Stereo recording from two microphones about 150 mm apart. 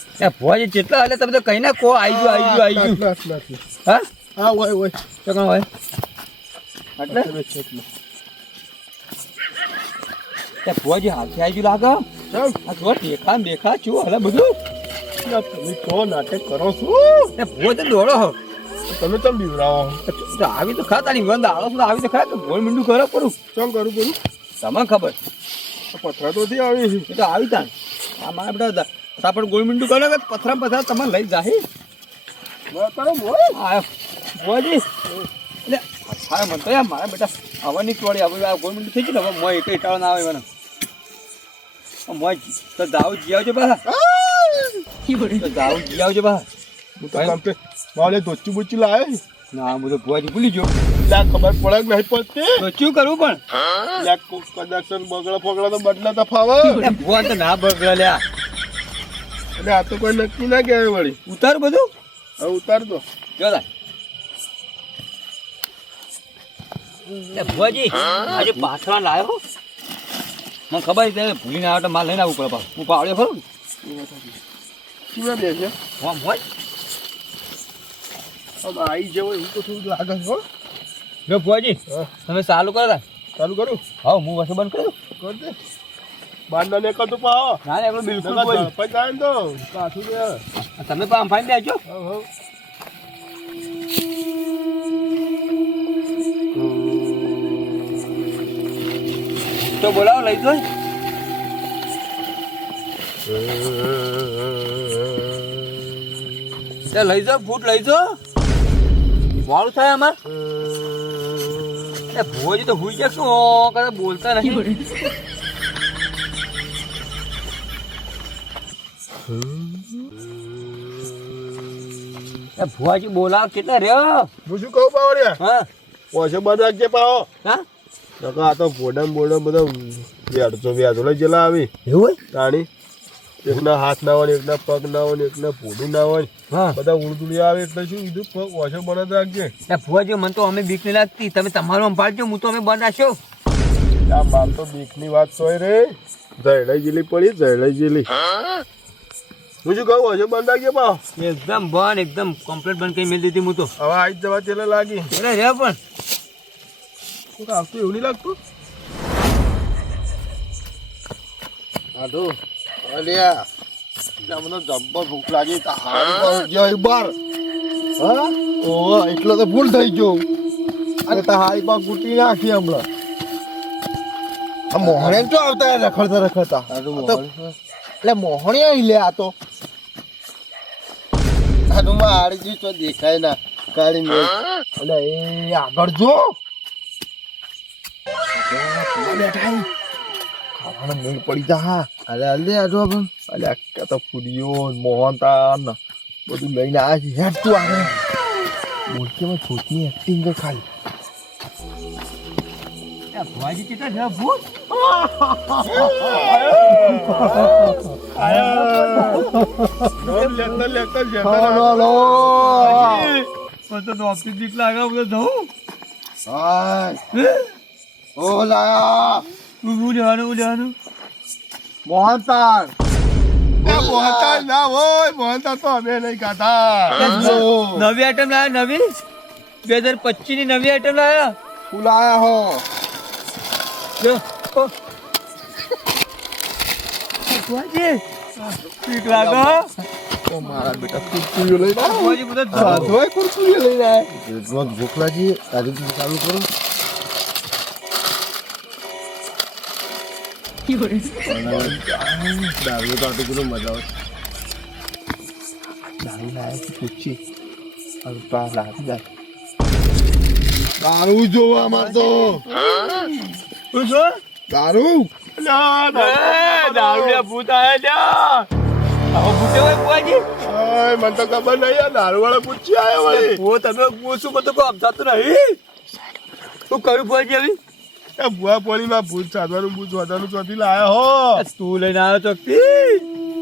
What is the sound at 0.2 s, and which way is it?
Speech, 5° left (ahead or behind).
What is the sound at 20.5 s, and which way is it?
A man's voice, centre (ahead or behind).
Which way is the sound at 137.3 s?
10° left (ahead or behind).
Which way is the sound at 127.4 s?
40° left (ahead or behind).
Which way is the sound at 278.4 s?
15° left (ahead or behind).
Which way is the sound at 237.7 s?
Centre (ahead or behind).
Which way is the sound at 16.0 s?
15° left (ahead or behind).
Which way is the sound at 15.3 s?
Centre (ahead or behind).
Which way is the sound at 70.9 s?
15° left (ahead or behind).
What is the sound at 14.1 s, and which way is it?
Speech, 35° left (ahead or behind).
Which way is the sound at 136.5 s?
25° left (ahead or behind).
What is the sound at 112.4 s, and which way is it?
A man's voice, 20° left (ahead or behind).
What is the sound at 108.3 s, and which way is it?
Music, centre (ahead or behind).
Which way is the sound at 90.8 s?
10° left (ahead or behind).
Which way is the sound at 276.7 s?
35° left (ahead or behind).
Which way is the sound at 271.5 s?
35° left (ahead or behind).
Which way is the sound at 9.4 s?
90° left.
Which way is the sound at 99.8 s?
15° left (ahead or behind).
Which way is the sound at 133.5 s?
20° left (ahead or behind).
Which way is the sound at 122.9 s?
30° left (ahead or behind).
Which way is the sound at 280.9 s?
30° left (ahead or behind).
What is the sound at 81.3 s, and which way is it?
Speech, 25° left (ahead or behind).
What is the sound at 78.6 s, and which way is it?
Speech, 10° left (ahead or behind).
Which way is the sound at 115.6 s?
Centre (ahead or behind).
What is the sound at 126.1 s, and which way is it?
A man's voice, 20° left (ahead or behind).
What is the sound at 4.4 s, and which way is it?
Speech, 30° left (ahead or behind).